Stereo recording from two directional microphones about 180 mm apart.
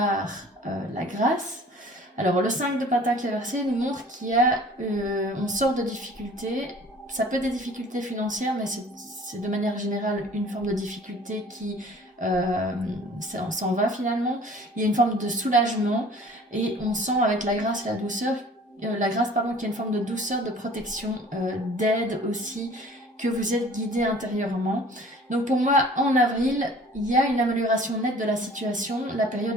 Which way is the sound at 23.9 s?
45° right (ahead or behind).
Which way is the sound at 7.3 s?
45° right (ahead or behind).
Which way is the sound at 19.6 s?
45° right (ahead or behind).